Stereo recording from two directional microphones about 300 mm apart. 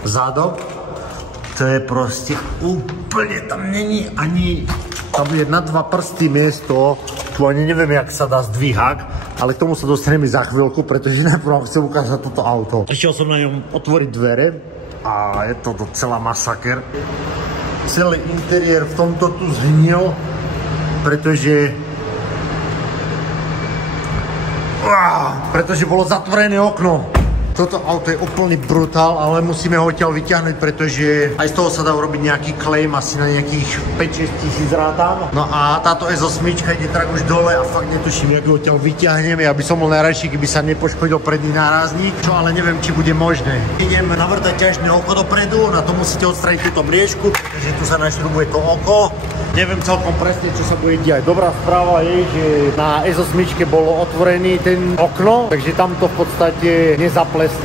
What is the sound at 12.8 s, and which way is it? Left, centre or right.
A man's voice, right.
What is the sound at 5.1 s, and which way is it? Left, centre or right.
A man's voice, centre.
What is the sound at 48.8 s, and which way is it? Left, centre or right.
A man's voice, centre.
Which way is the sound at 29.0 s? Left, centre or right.
Centre.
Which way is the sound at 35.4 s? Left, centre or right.
Centre.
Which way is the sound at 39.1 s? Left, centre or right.
Centre.